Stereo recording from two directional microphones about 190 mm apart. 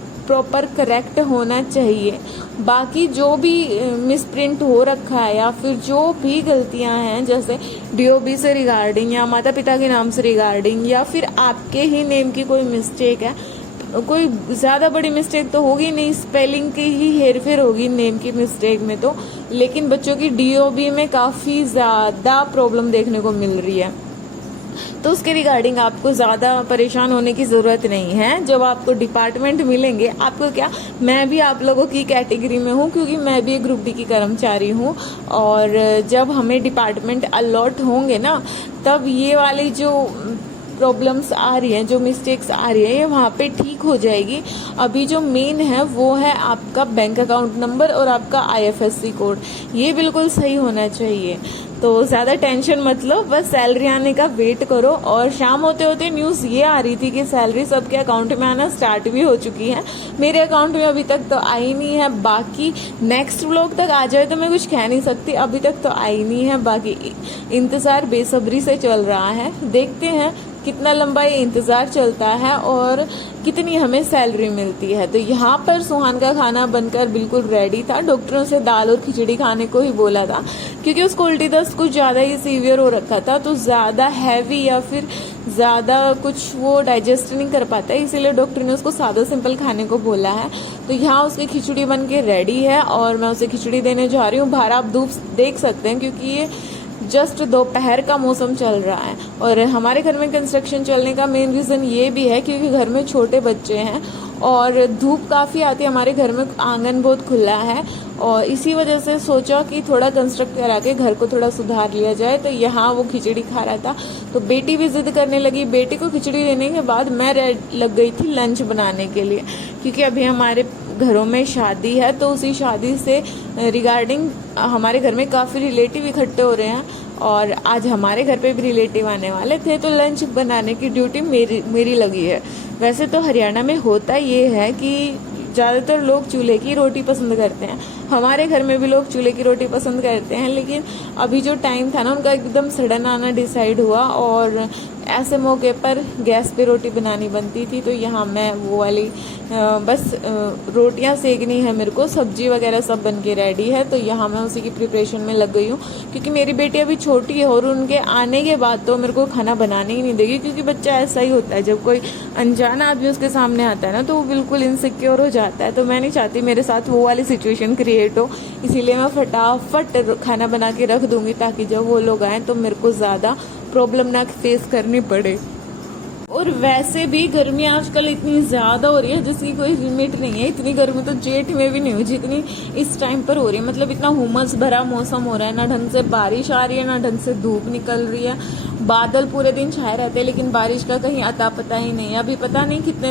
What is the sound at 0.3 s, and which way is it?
A woman's voice, 35° left (ahead or behind).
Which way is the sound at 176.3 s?
35° left (ahead or behind).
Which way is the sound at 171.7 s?
35° left (ahead or behind).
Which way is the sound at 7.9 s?
40° left (ahead or behind).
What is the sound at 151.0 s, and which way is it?
A woman's voice, 35° left (ahead or behind).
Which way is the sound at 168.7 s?
35° left (ahead or behind).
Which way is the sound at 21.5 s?
30° left (ahead or behind).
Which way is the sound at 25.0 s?
40° left (ahead or behind).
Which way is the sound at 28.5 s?
30° left (ahead or behind).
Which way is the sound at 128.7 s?
35° left (ahead or behind).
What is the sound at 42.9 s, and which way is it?
A woman's voice, 40° left (ahead or behind).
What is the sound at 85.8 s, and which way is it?
A woman's voice, 35° left (ahead or behind).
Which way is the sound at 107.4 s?
35° left (ahead or behind).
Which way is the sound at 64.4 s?
35° left (ahead or behind).